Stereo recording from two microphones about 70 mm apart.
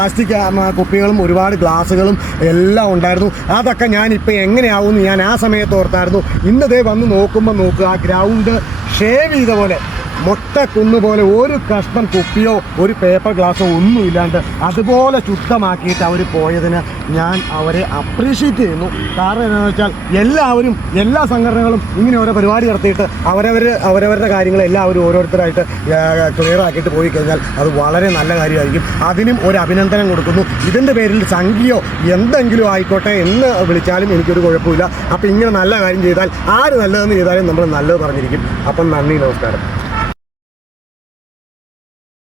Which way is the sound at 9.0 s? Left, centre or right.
Left.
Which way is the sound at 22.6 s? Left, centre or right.
Left.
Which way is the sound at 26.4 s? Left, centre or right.
Left.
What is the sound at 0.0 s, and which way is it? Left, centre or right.
Speech, left.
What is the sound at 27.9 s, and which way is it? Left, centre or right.
Speech, left.